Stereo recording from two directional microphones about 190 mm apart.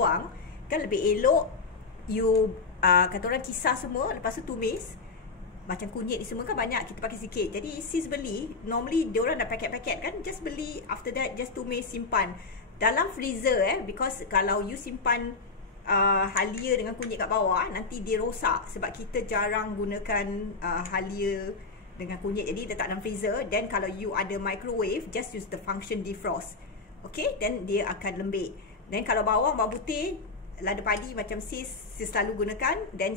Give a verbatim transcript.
buang, kan lebih elok you uh, kata orang kisar semua, lepas tu tumis. Macam kunyit ni semua kan banyak, kita pakai sikit. Jadi sis beli, normally diorang dah paket-paket kan, just beli, after that just tumis, simpan dalam freezer eh, because kalau you simpan uh, halia dengan kunyit kat bawah, nanti dia rosak sebab kita jarang gunakan uh, halia dengan kunyit, jadi letak dalam freezer. Then kalau you ada microwave, just use the function defrost. Okay, then dia akan lembik. Then kalau bawang, bawang putih, lada padi macam sis, sis selalu gunakan, then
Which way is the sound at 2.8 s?
55° left (ahead or behind).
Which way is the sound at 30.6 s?
55° left (ahead or behind).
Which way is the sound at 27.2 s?
50° left (ahead or behind).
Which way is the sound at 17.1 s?
55° left (ahead or behind).